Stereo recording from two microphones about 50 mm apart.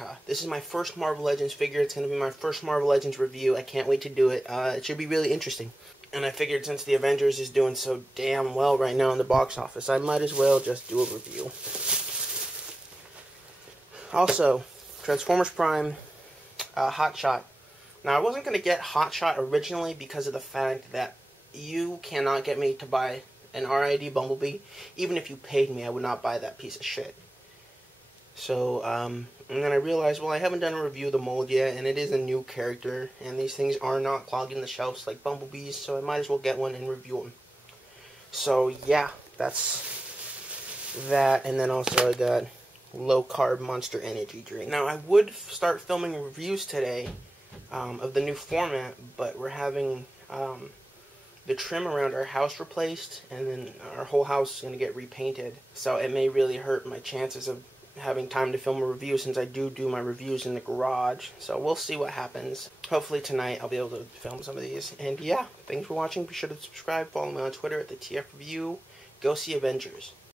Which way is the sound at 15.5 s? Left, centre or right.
Centre.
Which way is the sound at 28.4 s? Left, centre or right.
Centre.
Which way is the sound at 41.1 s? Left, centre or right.
Centre.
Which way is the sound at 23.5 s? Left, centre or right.
Centre.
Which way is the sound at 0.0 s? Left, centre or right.
Centre.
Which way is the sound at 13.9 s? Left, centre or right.
Centre.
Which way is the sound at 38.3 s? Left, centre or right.
Centre.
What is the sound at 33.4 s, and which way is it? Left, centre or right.
Speech, centre.